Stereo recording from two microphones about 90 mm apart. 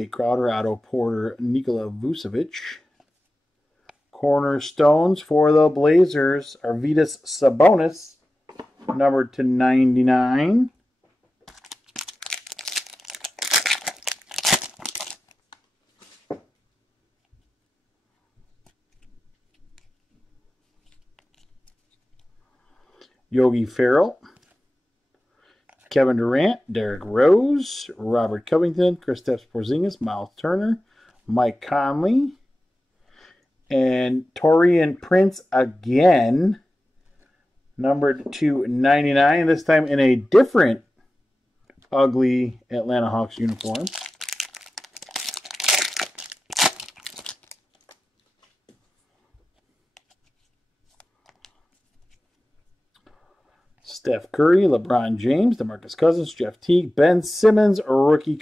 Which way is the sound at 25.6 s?
15° right (ahead or behind).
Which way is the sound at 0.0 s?
Centre (ahead or behind).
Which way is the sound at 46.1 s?
10° right (ahead or behind).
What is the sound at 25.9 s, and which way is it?
Speech, centre (ahead or behind).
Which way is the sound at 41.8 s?
Centre (ahead or behind).